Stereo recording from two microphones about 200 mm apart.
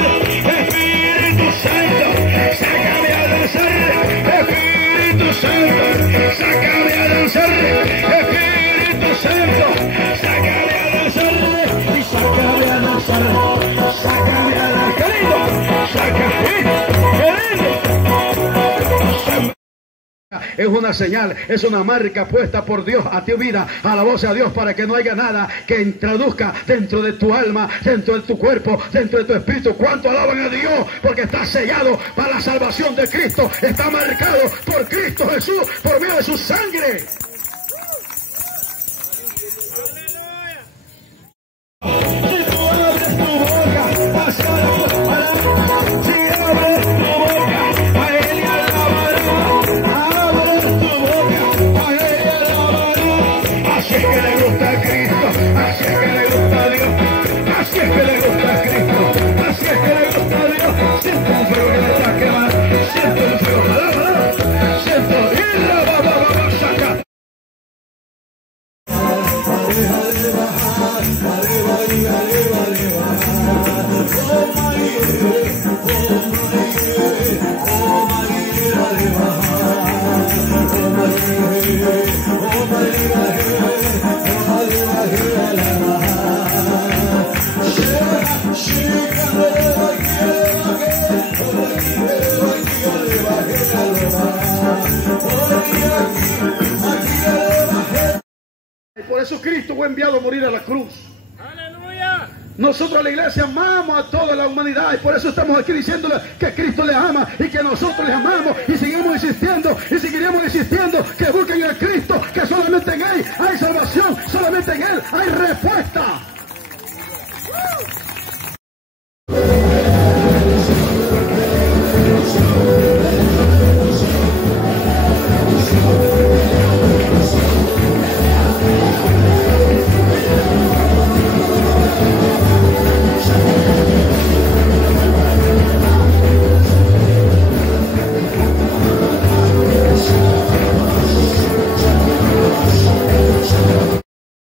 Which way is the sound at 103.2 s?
50° right (ahead or behind).